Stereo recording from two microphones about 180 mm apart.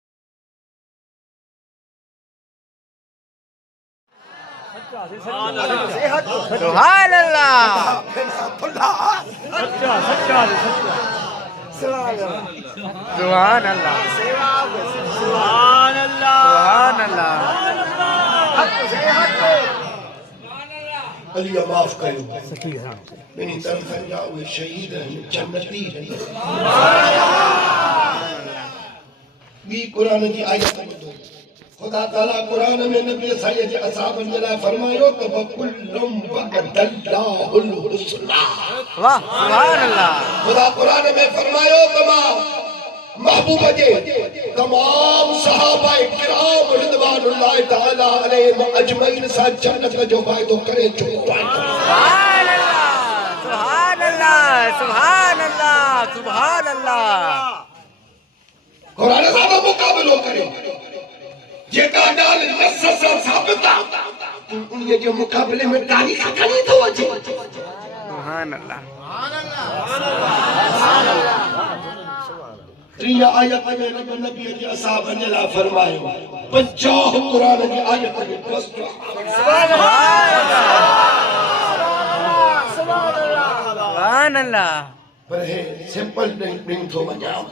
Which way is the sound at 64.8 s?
65° right (ahead or behind).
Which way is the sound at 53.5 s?
Centre (ahead or behind).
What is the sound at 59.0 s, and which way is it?
Speech, 60° right (ahead or behind).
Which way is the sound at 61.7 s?
70° right (ahead or behind).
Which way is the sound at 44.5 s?
55° right (ahead or behind).